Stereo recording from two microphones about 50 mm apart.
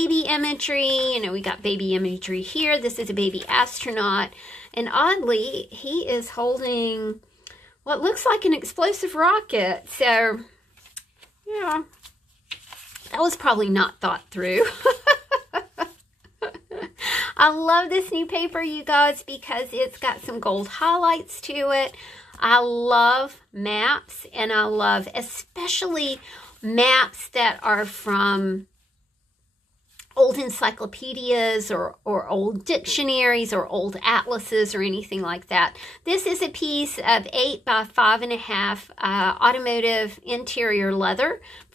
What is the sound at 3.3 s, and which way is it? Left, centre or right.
A woman's voice, left.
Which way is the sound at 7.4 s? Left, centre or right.
Left.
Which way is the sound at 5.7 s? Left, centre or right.
Left.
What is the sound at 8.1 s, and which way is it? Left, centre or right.
A woman's voice, left.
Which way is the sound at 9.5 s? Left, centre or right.
Right.